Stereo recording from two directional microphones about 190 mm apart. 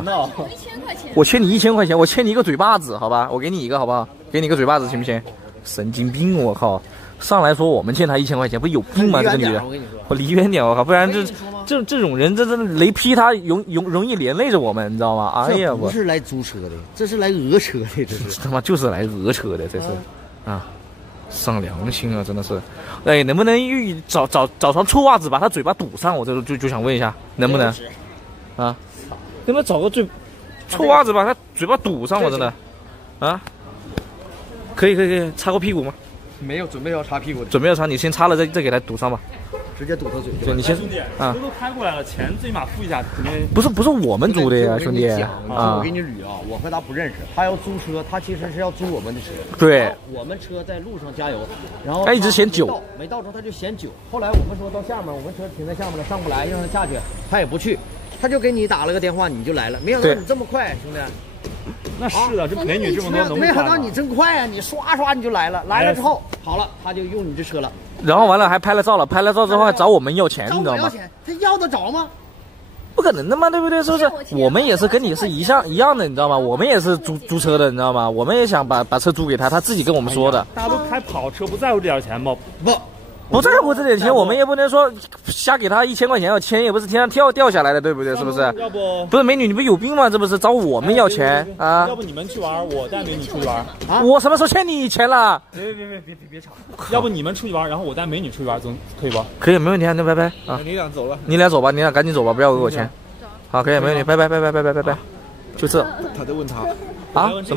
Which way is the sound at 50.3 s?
35° left (ahead or behind).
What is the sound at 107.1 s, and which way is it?
Speech, 25° right (ahead or behind).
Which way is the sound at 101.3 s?
5° right (ahead or behind).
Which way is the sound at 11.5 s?
30° left (ahead or behind).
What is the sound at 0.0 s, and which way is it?
A woman's voice, 20° right (ahead or behind).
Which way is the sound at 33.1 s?
10° left (ahead or behind).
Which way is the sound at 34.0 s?
Centre (ahead or behind).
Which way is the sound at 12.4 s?
5° left (ahead or behind).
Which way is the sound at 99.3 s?
Centre (ahead or behind).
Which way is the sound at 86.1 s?
15° right (ahead or behind).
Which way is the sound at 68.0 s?
10° right (ahead or behind).